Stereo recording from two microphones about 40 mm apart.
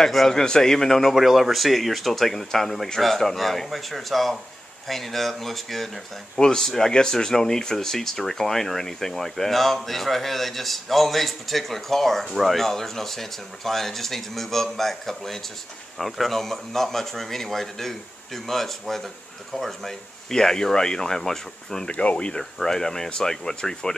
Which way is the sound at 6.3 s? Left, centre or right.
Centre.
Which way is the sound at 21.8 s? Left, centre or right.
Left.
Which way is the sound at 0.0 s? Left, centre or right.
Centre.